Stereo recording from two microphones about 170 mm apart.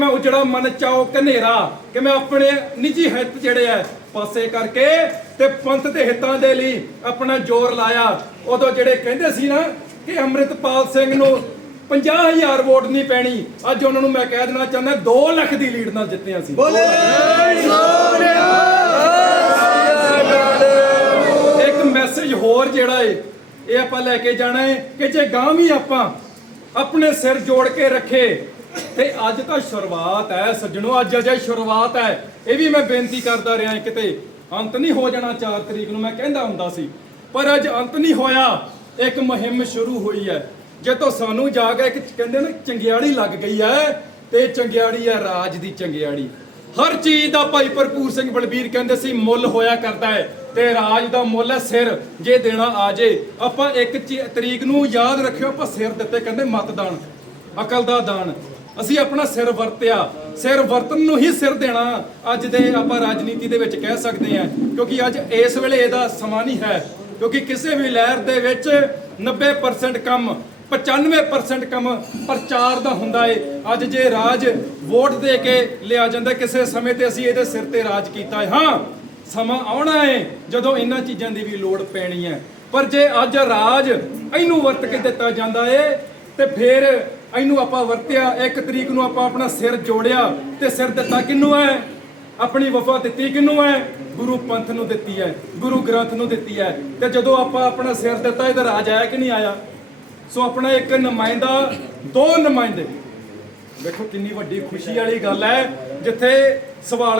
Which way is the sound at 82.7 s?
Centre (ahead or behind).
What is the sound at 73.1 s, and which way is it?
A man's voice, centre (ahead or behind).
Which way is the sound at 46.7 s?
Centre (ahead or behind).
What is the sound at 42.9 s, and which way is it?
A man's voice, 15° left (ahead or behind).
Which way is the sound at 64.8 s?
Centre (ahead or behind).